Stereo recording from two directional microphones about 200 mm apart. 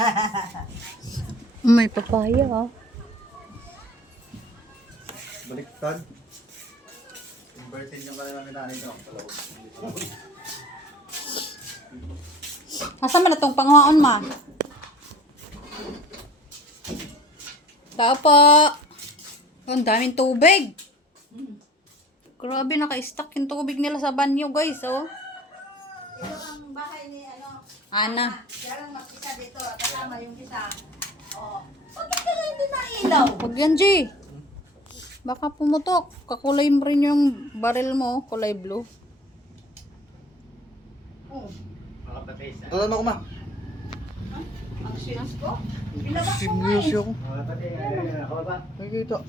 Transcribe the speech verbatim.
May papaya ah. Baliktad. Inverted yung kanila ni nanay ko. Asa man itong panghaon ma? Tao po. Ang daming tubig. Grabe, naka-stack yung tubig nila sa banyo guys. Oh. Ito ang bahay ni ano? Ana. Kaya lang mag-isa dito. Kasama yung isa. Oh. Bakit ka lang hindi nailaw? Huwag yan, G. Baka pumutok. Kakulay mo rin yung barrel mo. Kulay blue. Oh. Tawag mo ko ma. Ang serious ko? Serious ako. Nakikita.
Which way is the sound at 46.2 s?
15° left (ahead or behind).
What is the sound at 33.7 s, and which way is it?
A woman's voice, 50° left (ahead or behind).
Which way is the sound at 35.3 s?
20° left (ahead or behind).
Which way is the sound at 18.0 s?
25° left (ahead or behind).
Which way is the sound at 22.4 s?
20° left (ahead or behind).